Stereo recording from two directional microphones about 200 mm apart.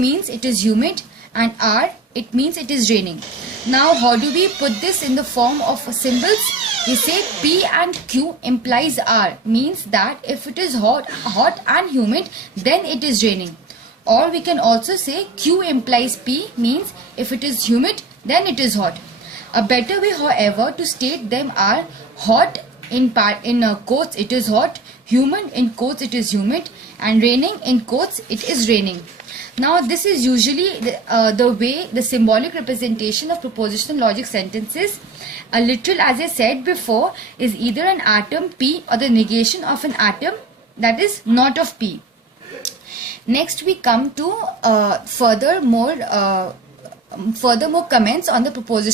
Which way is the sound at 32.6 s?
45° right (ahead or behind).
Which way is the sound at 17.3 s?
45° right (ahead or behind).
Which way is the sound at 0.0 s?
50° right (ahead or behind).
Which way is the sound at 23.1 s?
45° right (ahead or behind).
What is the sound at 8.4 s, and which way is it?
A woman's voice, 45° right (ahead or behind).